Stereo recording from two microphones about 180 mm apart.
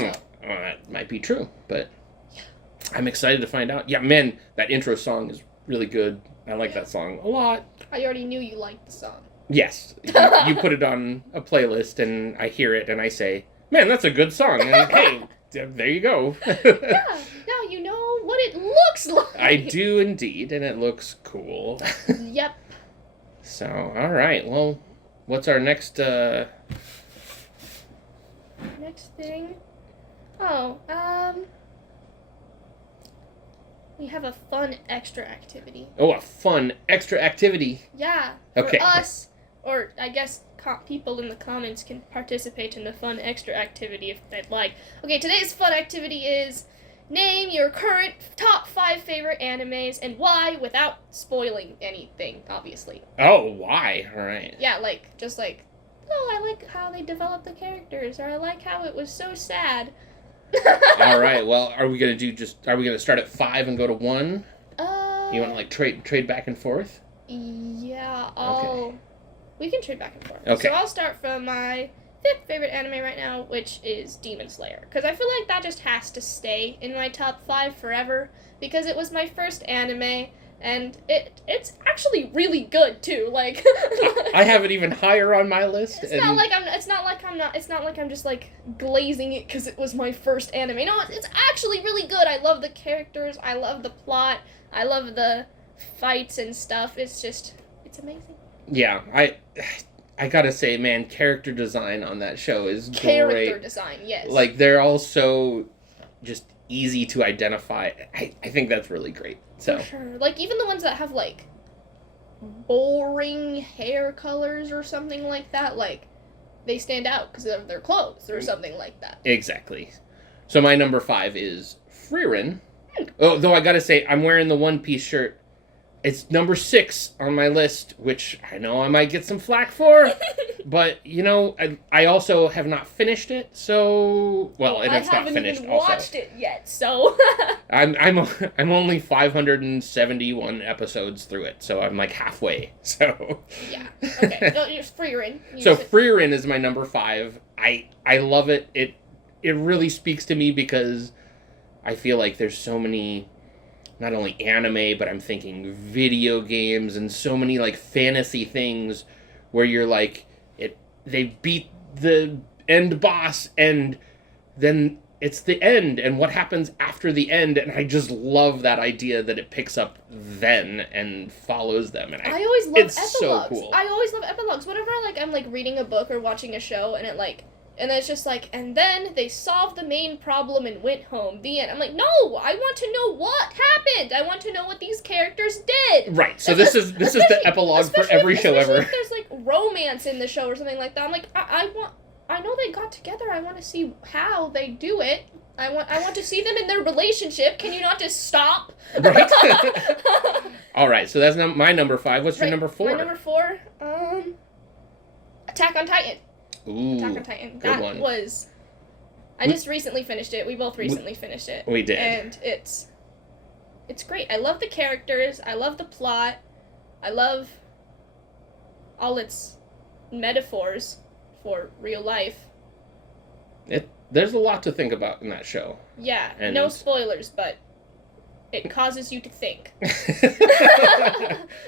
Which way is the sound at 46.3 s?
45° right (ahead or behind).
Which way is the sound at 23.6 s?
55° right (ahead or behind).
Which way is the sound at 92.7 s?
50° right (ahead or behind).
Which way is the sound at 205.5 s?
45° right (ahead or behind).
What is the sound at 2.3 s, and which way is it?
Speech, 50° right (ahead or behind).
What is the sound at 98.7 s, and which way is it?
Speech, 60° right (ahead or behind).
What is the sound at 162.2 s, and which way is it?
A woman's voice, 55° right (ahead or behind).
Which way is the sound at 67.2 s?
50° right (ahead or behind).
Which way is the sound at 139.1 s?
55° right (ahead or behind).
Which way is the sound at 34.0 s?
50° right (ahead or behind).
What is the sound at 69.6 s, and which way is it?
A woman's voice, 50° right (ahead or behind).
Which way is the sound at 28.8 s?
50° right (ahead or behind).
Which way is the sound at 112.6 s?
50° right (ahead or behind).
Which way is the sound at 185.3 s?
50° right (ahead or behind).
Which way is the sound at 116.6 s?
50° right (ahead or behind).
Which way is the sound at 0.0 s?
55° right (ahead or behind).